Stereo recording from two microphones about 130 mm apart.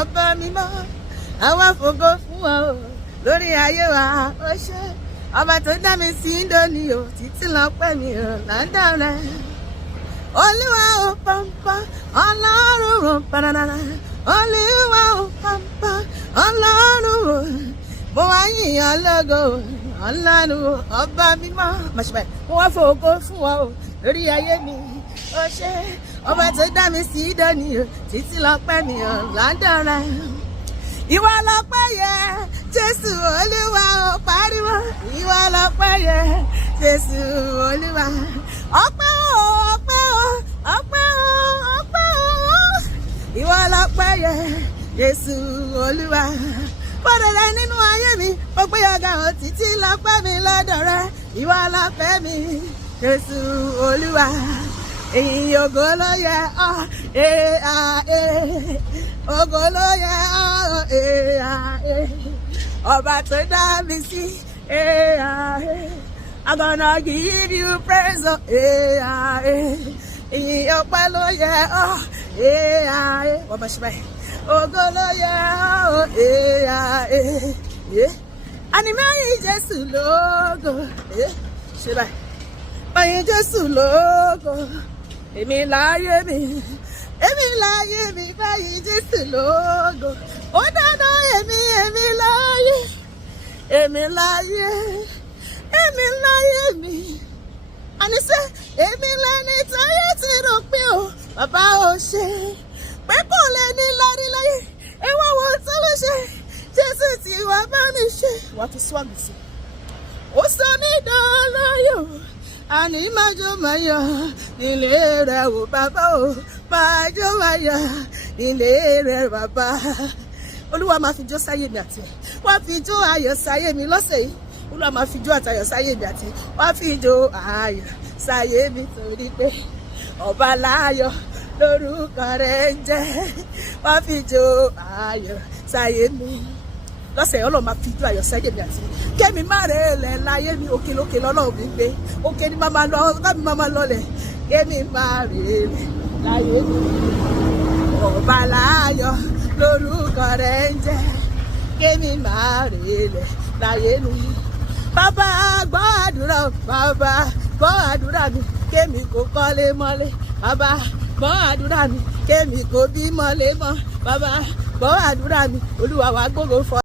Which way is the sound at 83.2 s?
25° right (ahead or behind).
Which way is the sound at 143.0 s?
25° right (ahead or behind).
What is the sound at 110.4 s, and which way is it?
Speech, 35° right (ahead or behind).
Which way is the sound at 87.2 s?
30° right (ahead or behind).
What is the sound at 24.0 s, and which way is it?
A woman's voice, 30° right (ahead or behind).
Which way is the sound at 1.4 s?
25° right (ahead or behind).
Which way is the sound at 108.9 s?
30° right (ahead or behind).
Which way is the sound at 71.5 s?
20° right (ahead or behind).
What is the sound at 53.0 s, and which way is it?
Female singing, 25° right (ahead or behind).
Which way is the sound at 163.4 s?
40° right (ahead or behind).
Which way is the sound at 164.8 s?
25° right (ahead or behind).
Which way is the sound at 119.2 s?
25° right (ahead or behind).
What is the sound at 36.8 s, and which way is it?
Female singing, 20° right (ahead or behind).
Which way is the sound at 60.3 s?
35° right (ahead or behind).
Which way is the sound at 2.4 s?
35° right (ahead or behind).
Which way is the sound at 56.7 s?
15° right (ahead or behind).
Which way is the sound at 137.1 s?
20° right (ahead or behind).